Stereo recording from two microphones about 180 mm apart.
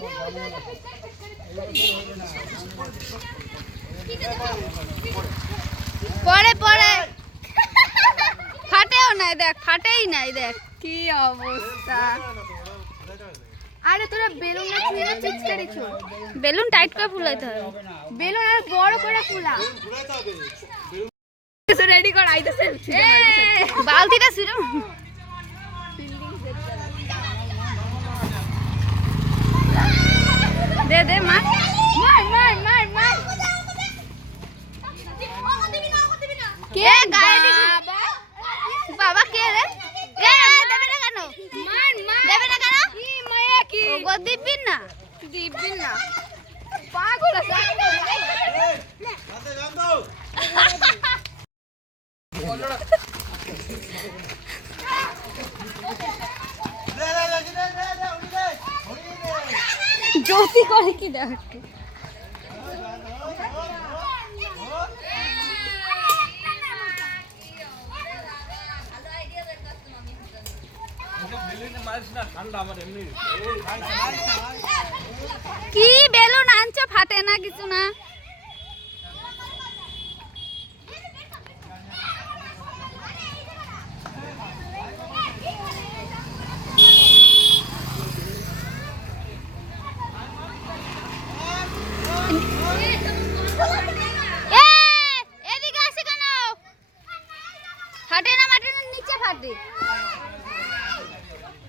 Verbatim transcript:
পড়ে পড়ে ফাটেও নাই, দেখ ফাটেই নাই, দেখ কি অবস্থা। আরে তোরা বেলুন ছুঁয়ে চিৎকারি ছো, বেলুন টাইট করে ফুলাইতে হবে, বেলুন আর বড় করে ফুলা। রেডি কর, আইতেছে বালতিটা ছিল। দে দে মার মার মার মার মার। কে গায়ে বাবা বাবা কে রে? এ দেবে না কেন? মার মার দেবে না কেন? কি মায়া কি ও দিবি না দিবি না পাগল আছে। না হাতে জান দাও। জ্যোতি করে কি দেখ কি বেলুন আনছো, ফাটে না কিছু না। ফাটে না, মাটির নিচে ফাটে।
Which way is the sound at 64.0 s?
15° right (ahead or behind).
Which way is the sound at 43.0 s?
45° left (ahead or behind).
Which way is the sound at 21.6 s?
70° left (ahead or behind).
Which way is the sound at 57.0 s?
10° left (ahead or behind).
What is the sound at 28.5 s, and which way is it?
Clip-clop, 10° right (ahead or behind).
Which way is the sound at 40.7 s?
10° left (ahead or behind).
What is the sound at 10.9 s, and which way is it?
Speech, 35° left (ahead or behind).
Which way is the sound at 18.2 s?
45° left (ahead or behind).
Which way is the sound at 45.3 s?
30° left (ahead or behind).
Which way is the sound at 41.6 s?
65° left (ahead or behind).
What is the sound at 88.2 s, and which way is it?
Vehicle, 65° right (ahead or behind).